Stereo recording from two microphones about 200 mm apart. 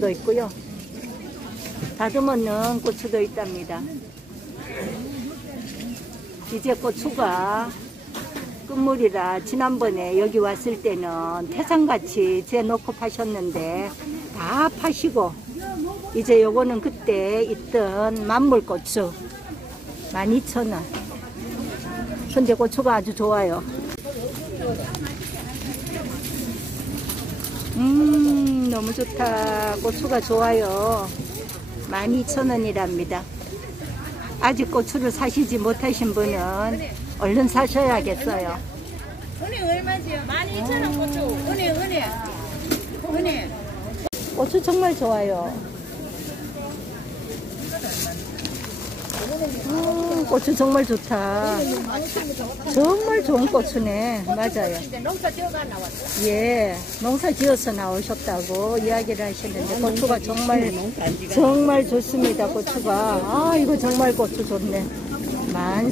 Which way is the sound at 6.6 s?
5° right (ahead or behind).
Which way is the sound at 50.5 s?
5° right (ahead or behind).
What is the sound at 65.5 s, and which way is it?
Speech, 5° right (ahead or behind).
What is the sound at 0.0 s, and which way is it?
Speech, 5° left (ahead or behind).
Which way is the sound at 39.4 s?
45° left (ahead or behind).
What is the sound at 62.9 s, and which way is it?
Speech, 5° right (ahead or behind).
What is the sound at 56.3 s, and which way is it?
Speech, centre (ahead or behind).